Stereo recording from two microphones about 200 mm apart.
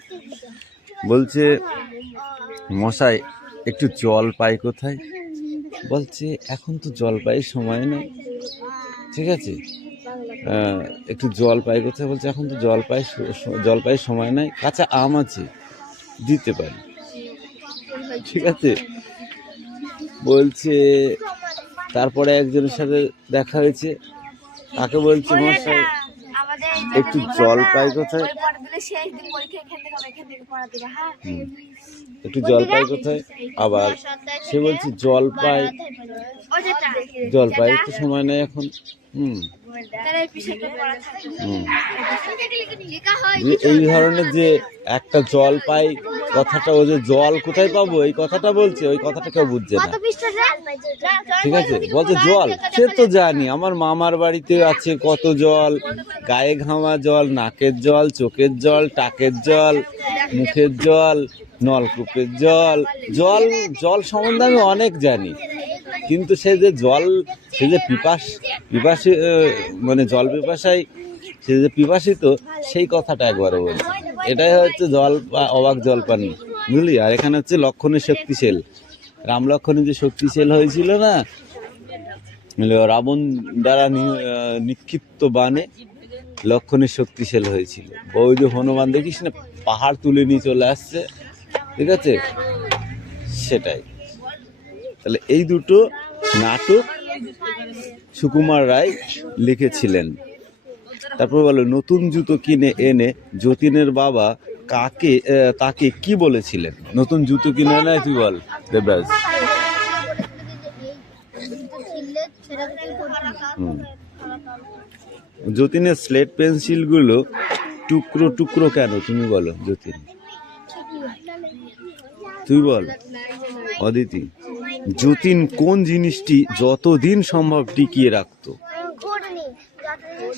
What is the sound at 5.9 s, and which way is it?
Speech, 30° left (ahead or behind).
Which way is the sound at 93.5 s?
35° left (ahead or behind).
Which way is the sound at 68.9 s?
35° left (ahead or behind).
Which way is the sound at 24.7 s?
25° left (ahead or behind).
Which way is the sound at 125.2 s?
45° left (ahead or behind).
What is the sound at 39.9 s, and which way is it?
A woman's voice, 40° right (ahead or behind).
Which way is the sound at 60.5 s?
30° left (ahead or behind).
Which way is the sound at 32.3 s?
35° left (ahead or behind).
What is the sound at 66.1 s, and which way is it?
Speech, 30° left (ahead or behind).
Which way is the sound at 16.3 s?
35° left (ahead or behind).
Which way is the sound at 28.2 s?
25° right (ahead or behind).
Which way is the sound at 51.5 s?
30° left (ahead or behind).